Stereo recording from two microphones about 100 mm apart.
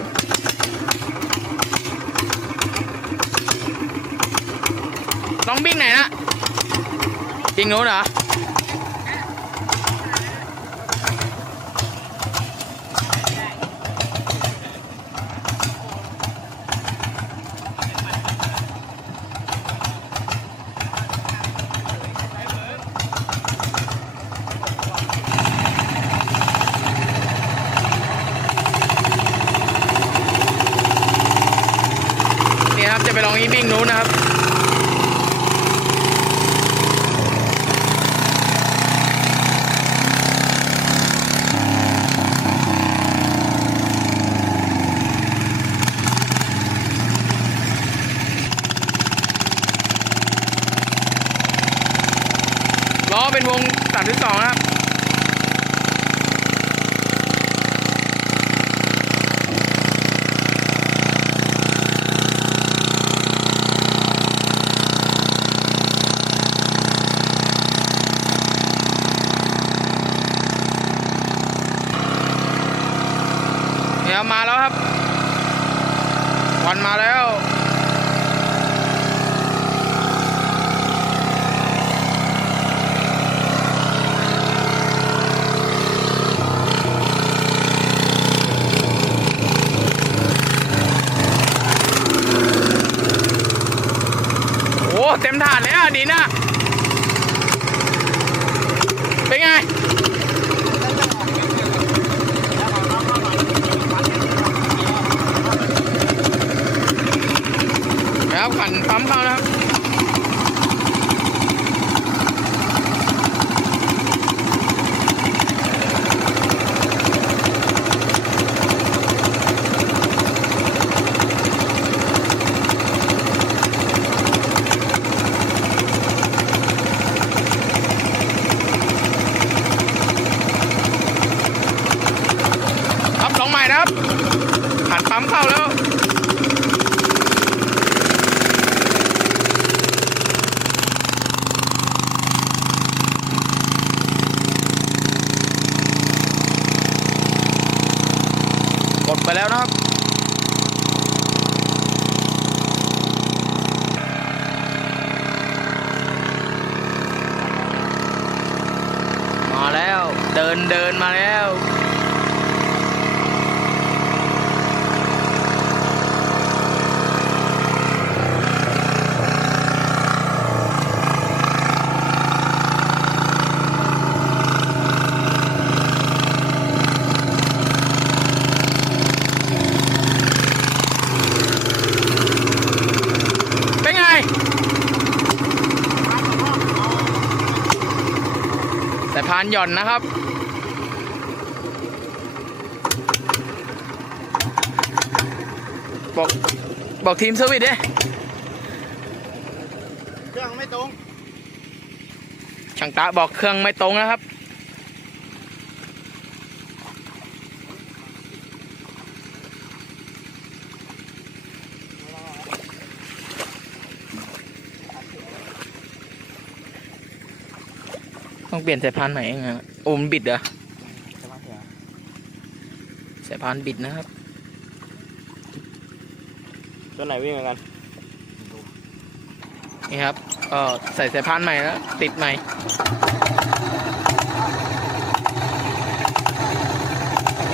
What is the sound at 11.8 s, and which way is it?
Sewing machine, 30° left (ahead or behind).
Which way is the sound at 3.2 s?
20° left (ahead or behind).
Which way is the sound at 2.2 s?
5° left (ahead or behind).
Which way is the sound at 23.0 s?
30° left (ahead or behind).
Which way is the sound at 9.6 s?
10° left (ahead or behind).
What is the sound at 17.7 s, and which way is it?
Engine, 50° left (ahead or behind).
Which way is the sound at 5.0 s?
15° left (ahead or behind).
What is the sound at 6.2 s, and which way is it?
Vehicle, 5° right (ahead or behind).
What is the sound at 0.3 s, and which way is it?
Engine, 55° left (ahead or behind).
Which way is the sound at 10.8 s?
Centre (ahead or behind).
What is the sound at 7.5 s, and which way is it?
Speech, centre (ahead or behind).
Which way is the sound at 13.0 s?
30° left (ahead or behind).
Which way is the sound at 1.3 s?
15° left (ahead or behind).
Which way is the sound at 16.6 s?
20° left (ahead or behind).